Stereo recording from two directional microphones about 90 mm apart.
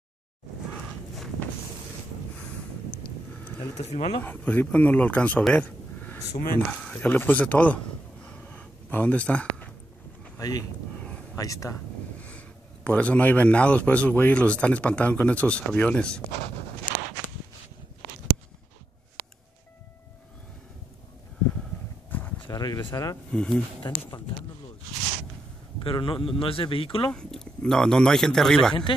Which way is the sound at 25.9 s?
75° left (ahead or behind).